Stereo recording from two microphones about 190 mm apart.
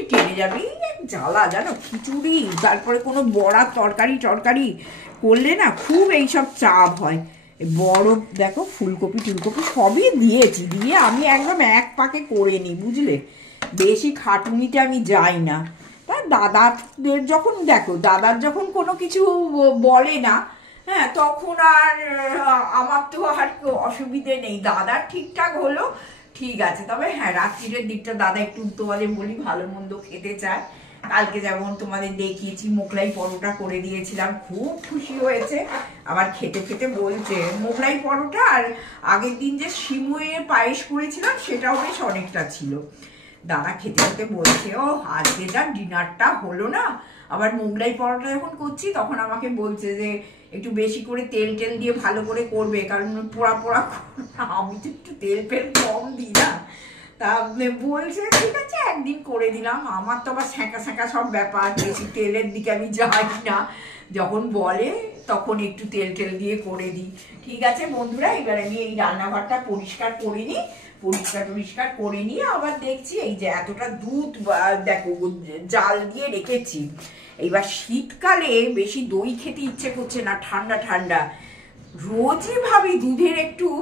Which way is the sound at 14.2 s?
15° left (ahead or behind).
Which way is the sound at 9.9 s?
20° left (ahead or behind).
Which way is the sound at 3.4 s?
45° left (ahead or behind).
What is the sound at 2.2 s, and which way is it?
Speech, 20° left (ahead or behind).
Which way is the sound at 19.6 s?
30° left (ahead or behind).